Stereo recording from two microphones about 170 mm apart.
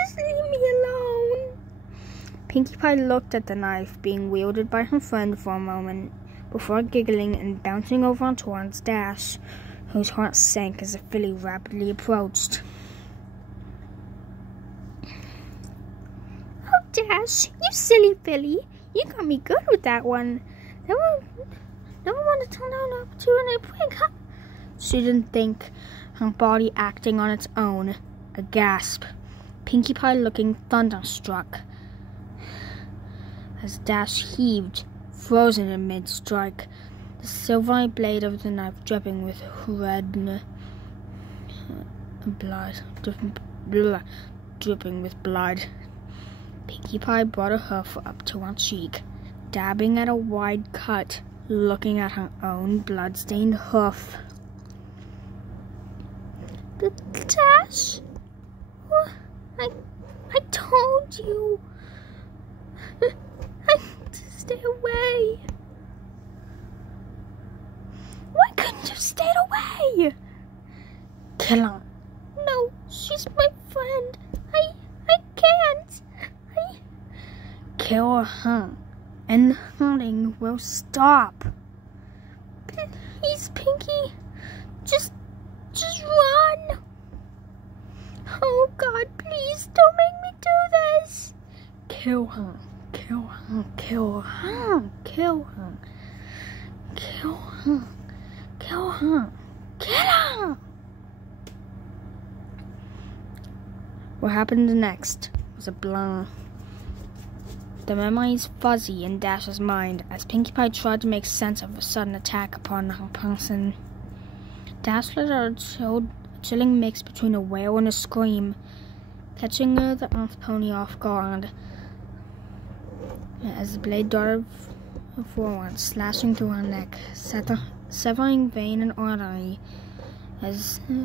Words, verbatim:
Just leave me alone. Pinkie Pie looked at the knife being wielded by her friend for a moment, before giggling and bouncing over on towards Dash, whose heart sank as the filly rapidly approached. Oh, Dash, you silly filly. You got me good with that one. Never, never want to turn down an opportunity to prank, huh? She didn't think, her body acting on its own. A gasp. Pinkie Pie looking thunderstruck, as Dash heaved, frozen in mid-strike, the silvery blade of the knife dripping with red blood, dripping with blood. Pinkie Pie brought her hoof up to her cheek, dabbing at a wide cut, looking at her own blood-stained hoof. Dash, I, I told you. I stay away. Why couldn't you stay away? Kill her. No, she's my friend. I, I can't. I... Kill her, and the hurting will stop. Please, Pinkie, just, just run. Oh God, please don't make me do this. Kill her. Kill her, kill her, kill her, kill her, kill her, kill her! What happened next was a blur. The memories fuzzy in Dash's mind as Pinkie Pie tried to make sense of a sudden attack upon her person. Dash let out a chill, chilling mix between a wail and a scream, catching her, the Earth Pony off guard, as the blade darted forward, slashing through her neck, severing vein and artery, as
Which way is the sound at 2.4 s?
15° right (ahead or behind).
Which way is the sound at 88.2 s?
25° right (ahead or behind).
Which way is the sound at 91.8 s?
25° right (ahead or behind).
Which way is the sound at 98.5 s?
25° right (ahead or behind).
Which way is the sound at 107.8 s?
25° right (ahead or behind).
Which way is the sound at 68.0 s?
25° right (ahead or behind).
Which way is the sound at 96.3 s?
25° right (ahead or behind).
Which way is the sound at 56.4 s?
25° right (ahead or behind).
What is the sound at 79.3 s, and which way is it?
Speech, 20° right (ahead or behind).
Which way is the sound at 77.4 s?
25° right (ahead or behind).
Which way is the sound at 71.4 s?
25° right (ahead or behind).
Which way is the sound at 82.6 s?
20° right (ahead or behind).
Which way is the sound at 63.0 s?
25° right (ahead or behind).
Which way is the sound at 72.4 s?
25° right (ahead or behind).